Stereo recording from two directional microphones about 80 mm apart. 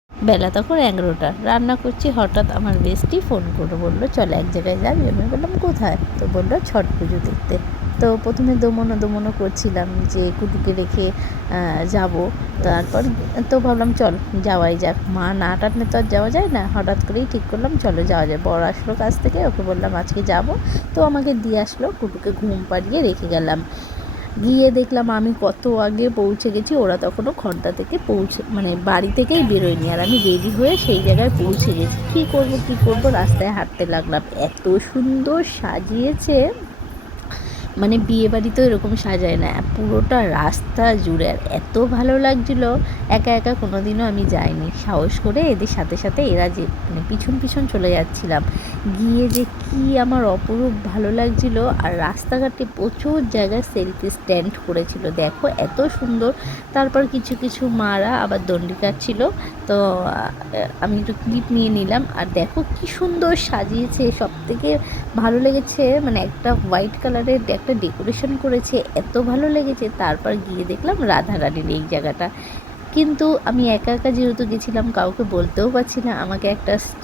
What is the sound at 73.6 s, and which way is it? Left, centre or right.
Speech, left.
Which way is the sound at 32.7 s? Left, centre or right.
Left.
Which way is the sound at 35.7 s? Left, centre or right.
Left.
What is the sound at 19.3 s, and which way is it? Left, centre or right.
Speech, left.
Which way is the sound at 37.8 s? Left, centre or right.
Centre.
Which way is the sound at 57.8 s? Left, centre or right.
Centre.